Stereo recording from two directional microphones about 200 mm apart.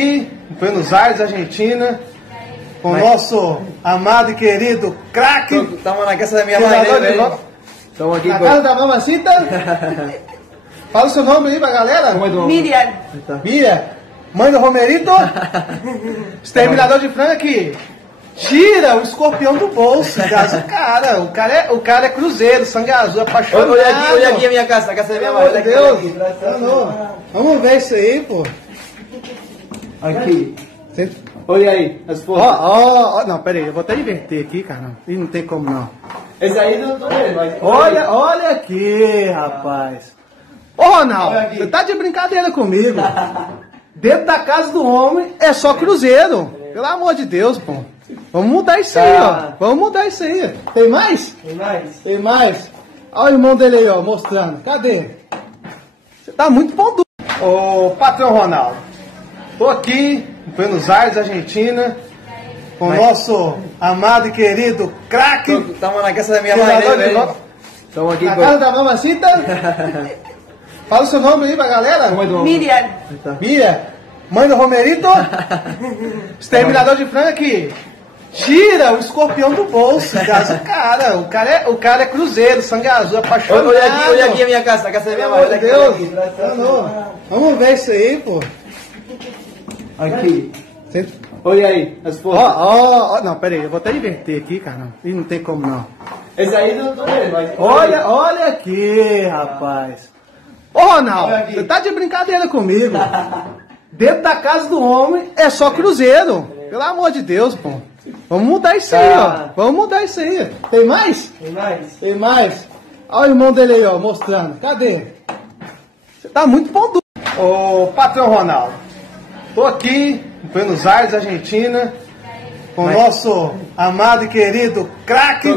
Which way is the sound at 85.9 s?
40° right (ahead or behind).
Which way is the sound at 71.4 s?
25° right (ahead or behind).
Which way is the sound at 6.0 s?
Centre (ahead or behind).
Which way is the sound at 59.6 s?
10° right (ahead or behind).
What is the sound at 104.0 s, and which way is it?
A man's voice, 10° right (ahead or behind).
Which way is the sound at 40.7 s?
Centre (ahead or behind).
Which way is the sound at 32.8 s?
20° right (ahead or behind).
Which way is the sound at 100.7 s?
Centre (ahead or behind).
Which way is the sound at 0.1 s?
10° right (ahead or behind).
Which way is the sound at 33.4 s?
5° left (ahead or behind).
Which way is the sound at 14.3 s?
15° right (ahead or behind).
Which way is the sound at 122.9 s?
15° right (ahead or behind).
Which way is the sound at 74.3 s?
15° right (ahead or behind).